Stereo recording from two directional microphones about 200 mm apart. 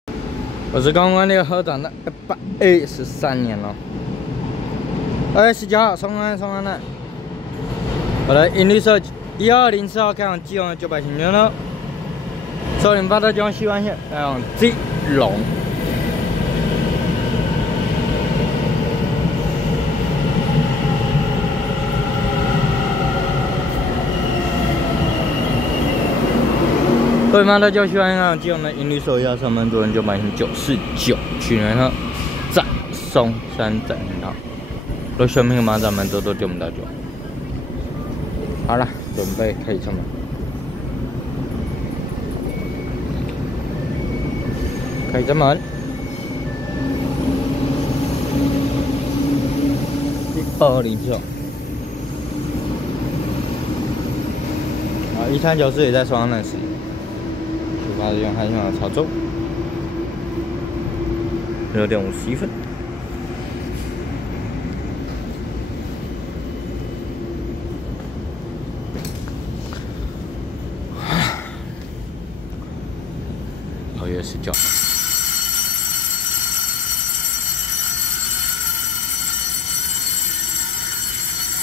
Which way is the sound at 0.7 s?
25° left (ahead or behind).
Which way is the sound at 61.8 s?
10° right (ahead or behind).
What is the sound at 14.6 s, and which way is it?
Speech, 5° left (ahead or behind).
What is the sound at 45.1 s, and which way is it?
Speech, 20° left (ahead or behind).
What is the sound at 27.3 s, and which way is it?
Speech, 5° left (ahead or behind).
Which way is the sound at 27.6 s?
5° right (ahead or behind).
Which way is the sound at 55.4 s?
25° left (ahead or behind).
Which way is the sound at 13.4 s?
5° right (ahead or behind).